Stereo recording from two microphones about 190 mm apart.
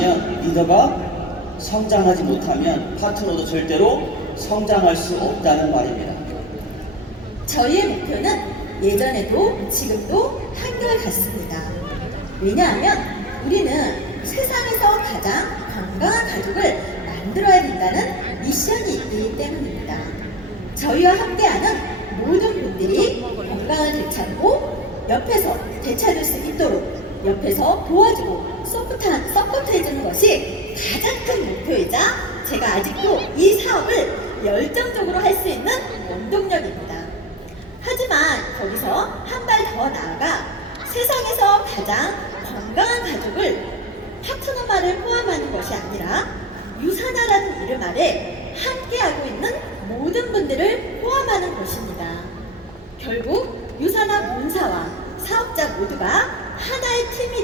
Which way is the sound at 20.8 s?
45° left (ahead or behind).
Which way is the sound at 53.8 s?
35° left (ahead or behind).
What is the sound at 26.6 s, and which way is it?
A woman's voice, 45° left (ahead or behind).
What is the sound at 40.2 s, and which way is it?
A woman's voice, 35° left (ahead or behind).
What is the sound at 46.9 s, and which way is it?
A woman's voice, 35° left (ahead or behind).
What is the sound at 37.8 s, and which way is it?
A woman's voice, 35° left (ahead or behind).